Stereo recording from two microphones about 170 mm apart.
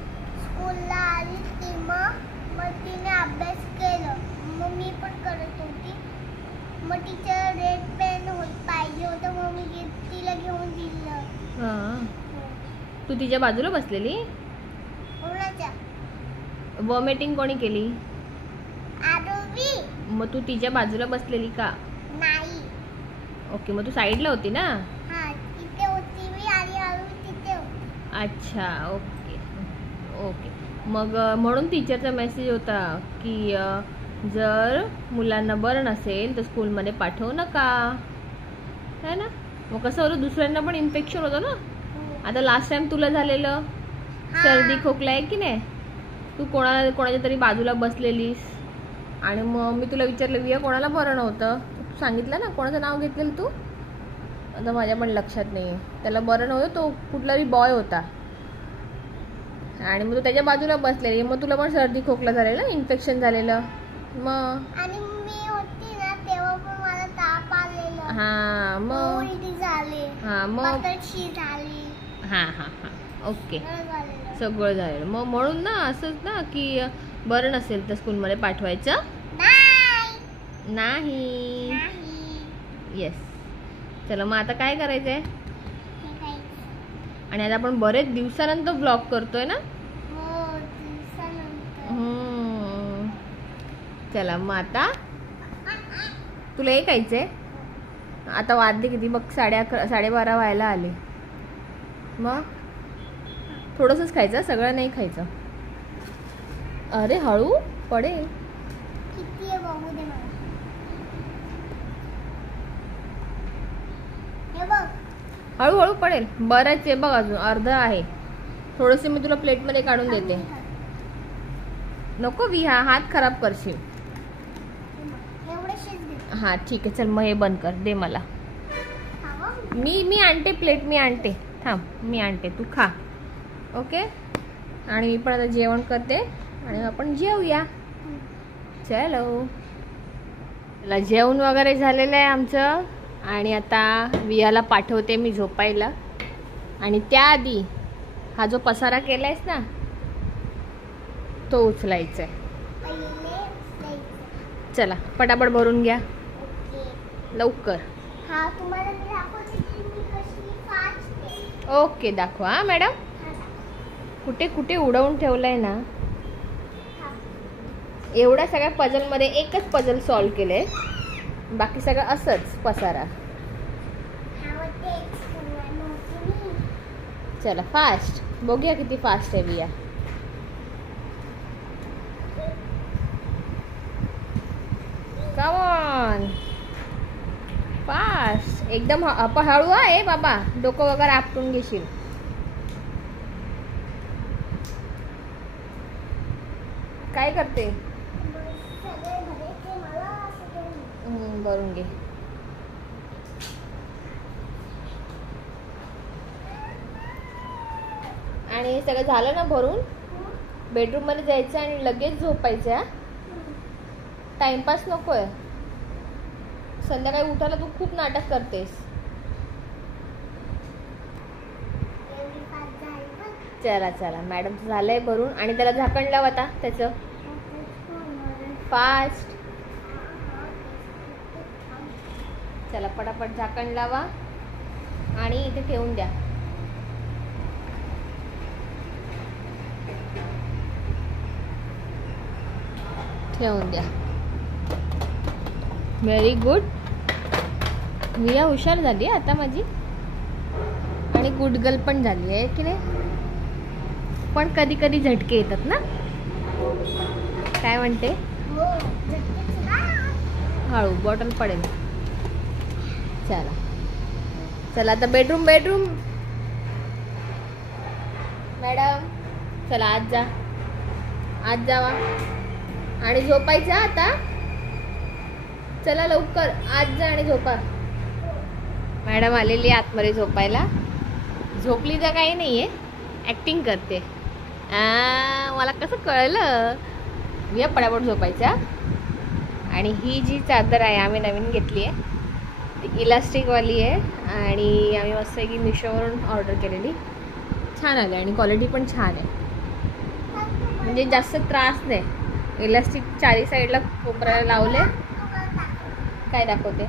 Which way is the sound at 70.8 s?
5° right (ahead or behind).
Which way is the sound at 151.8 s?
Centre (ahead or behind).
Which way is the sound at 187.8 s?
10° right (ahead or behind).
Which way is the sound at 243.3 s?
25° right (ahead or behind).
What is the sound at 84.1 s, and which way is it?
A woman's voice, 5° right (ahead or behind).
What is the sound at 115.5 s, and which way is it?
A woman's voice, 15° right (ahead or behind).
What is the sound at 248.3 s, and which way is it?
Speech, 35° right (ahead or behind).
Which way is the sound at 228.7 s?
10° right (ahead or behind).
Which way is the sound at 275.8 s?
25° right (ahead or behind).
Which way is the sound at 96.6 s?
15° right (ahead or behind).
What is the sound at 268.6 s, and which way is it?
A woman's voice, 20° right (ahead or behind).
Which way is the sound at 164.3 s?
5° left (ahead or behind).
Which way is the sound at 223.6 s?
10° right (ahead or behind).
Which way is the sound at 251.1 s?
30° right (ahead or behind).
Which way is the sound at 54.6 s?
25° right (ahead or behind).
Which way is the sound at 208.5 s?
45° right (ahead or behind).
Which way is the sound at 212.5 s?
30° right (ahead or behind).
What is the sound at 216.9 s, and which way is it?
A woman's voice, 35° right (ahead or behind).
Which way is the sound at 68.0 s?
25° right (ahead or behind).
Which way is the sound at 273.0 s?
25° right (ahead or behind).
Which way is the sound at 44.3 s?
Centre (ahead or behind).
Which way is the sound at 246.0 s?
35° right (ahead or behind).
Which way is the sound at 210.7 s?
35° right (ahead or behind).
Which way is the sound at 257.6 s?
10° right (ahead or behind).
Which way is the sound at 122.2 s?
15° right (ahead or behind).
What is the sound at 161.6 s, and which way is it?
A woman's voice, centre (ahead or behind).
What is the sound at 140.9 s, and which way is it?
A woman's voice, 10° right (ahead or behind).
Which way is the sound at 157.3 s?
5° right (ahead or behind).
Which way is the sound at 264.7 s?
10° right (ahead or behind).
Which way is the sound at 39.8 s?
5° right (ahead or behind).